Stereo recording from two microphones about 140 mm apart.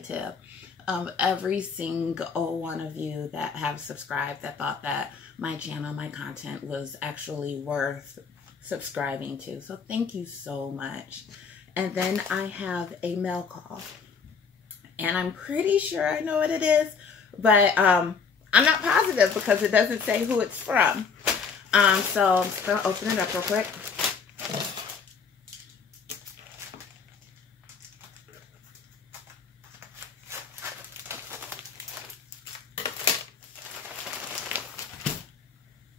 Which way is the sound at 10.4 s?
10° right (ahead or behind).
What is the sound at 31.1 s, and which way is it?
Bird, 15° right (ahead or behind).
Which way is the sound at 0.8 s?
5° right (ahead or behind).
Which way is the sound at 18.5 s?
10° right (ahead or behind).